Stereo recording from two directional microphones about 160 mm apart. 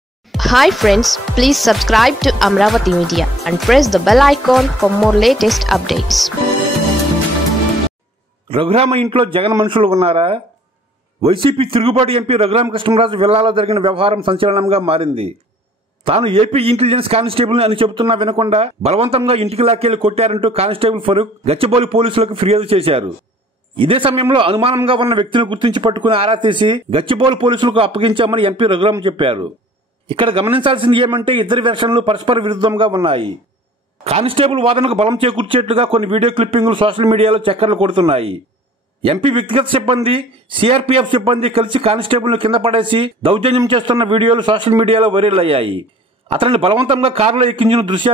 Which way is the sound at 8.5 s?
35° right (ahead or behind).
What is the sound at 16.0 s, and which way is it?
A man's voice, 35° right (ahead or behind).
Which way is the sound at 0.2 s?
Centre (ahead or behind).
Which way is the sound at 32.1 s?
30° right (ahead or behind).